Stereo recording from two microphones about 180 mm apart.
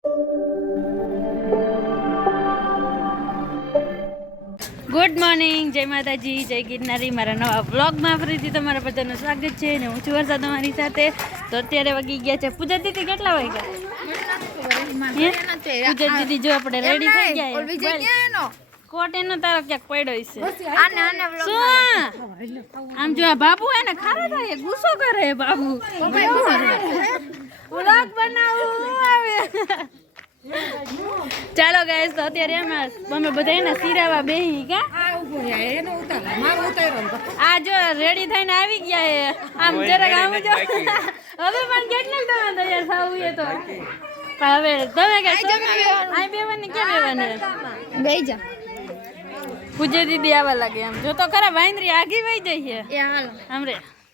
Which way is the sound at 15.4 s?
55° right (ahead or behind).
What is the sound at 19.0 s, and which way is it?
A woman's voice, 5° left (ahead or behind).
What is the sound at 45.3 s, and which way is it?
Speech, 65° right (ahead or behind).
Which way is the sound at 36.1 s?
45° right (ahead or behind).